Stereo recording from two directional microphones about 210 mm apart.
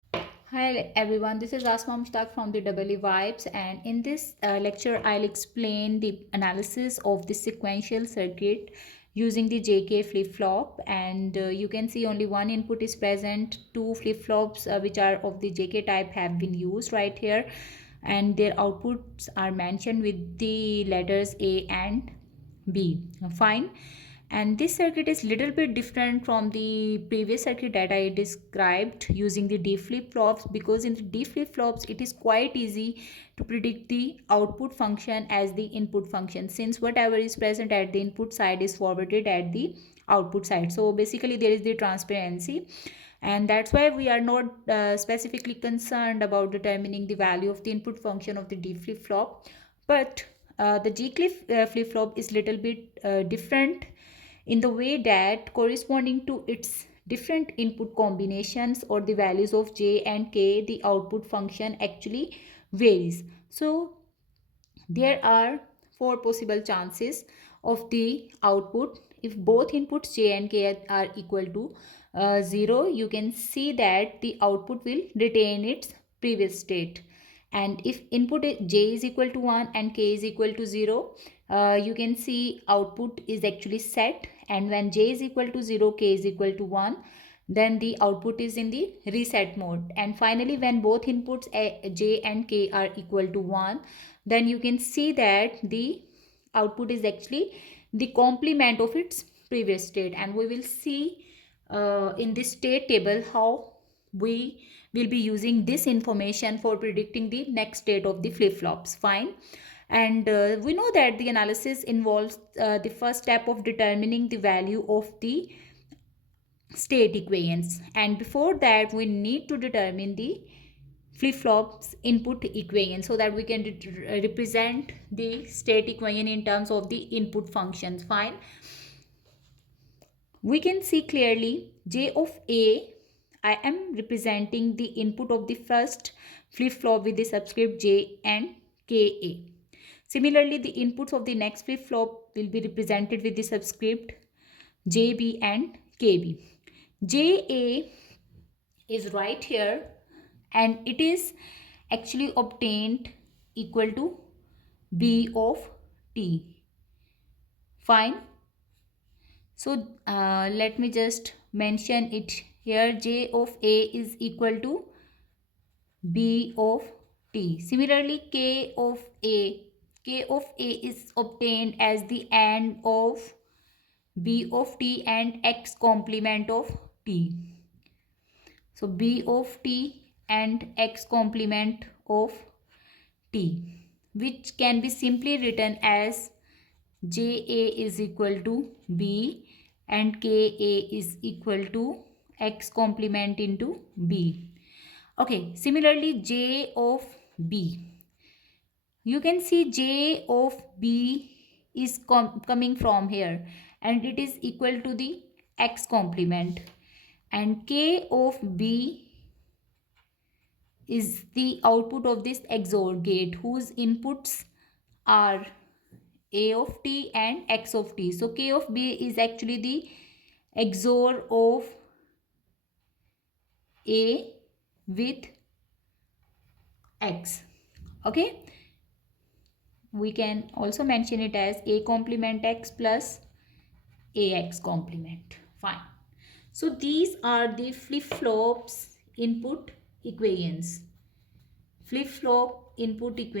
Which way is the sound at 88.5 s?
40° left (ahead or behind).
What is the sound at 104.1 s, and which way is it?
A woman's voice, 55° left (ahead or behind).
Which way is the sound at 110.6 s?
50° left (ahead or behind).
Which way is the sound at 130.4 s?
45° left (ahead or behind).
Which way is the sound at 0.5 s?
40° left (ahead or behind).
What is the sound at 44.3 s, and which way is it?
A woman's voice, 50° left (ahead or behind).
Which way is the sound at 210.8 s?
45° left (ahead or behind).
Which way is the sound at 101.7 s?
55° left (ahead or behind).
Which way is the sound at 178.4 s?
50° left (ahead or behind).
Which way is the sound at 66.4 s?
45° left (ahead or behind).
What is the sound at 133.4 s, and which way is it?
A woman's voice, 45° left (ahead or behind).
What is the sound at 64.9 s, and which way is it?
Speech, 45° left (ahead or behind).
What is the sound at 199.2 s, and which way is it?
Speech, 45° left (ahead or behind).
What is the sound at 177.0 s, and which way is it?
A woman's voice, 45° left (ahead or behind).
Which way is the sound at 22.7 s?
50° left (ahead or behind).